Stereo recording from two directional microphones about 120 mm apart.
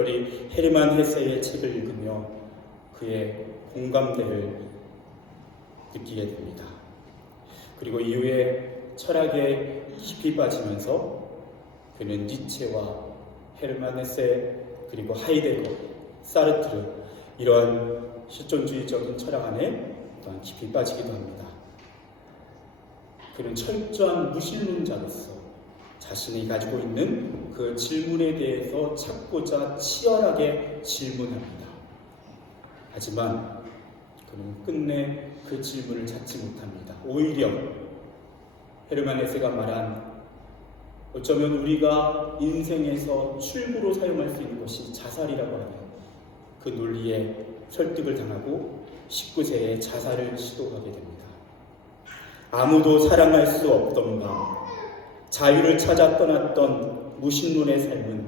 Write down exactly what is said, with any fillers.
헤르만 헤세의 책을 읽으며 그의 공감대를 느끼게 됩니다. 그리고 이후에 철학에 깊이 빠지면서 그는 니체와 헤르만 헤세 그리고 하이데거, 사르트르 이러한 실존주의적인 철학 안에 또한 깊이 빠지기도 합니다. 그는 철저한 무신론자로서 자신이 가지고 있는 그 질문에 대해서 찾고자 치열하게 질문합니다. 하지만 그는 끝내 그 질문을 찾지 못합니다. 오히려 헤르만 헤세가 말한 어쩌면 우리가 인생에서 출구로 사용할 수 있는 것이 자살이라고 하는 그 논리에 설득을 당하고 십구 세에 자살을 시도하게 됩니다. 아무도 사랑할 수 없던 밤, 자유를 찾아 떠났던 무신론의 삶은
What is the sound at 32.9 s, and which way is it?
Speech, 55° left (ahead or behind).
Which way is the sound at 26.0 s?
55° left (ahead or behind).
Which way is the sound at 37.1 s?
50° left (ahead or behind).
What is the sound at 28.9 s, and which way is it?
Speech, 50° left (ahead or behind).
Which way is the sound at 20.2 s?
50° left (ahead or behind).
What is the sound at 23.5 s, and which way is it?
Speech, 50° left (ahead or behind).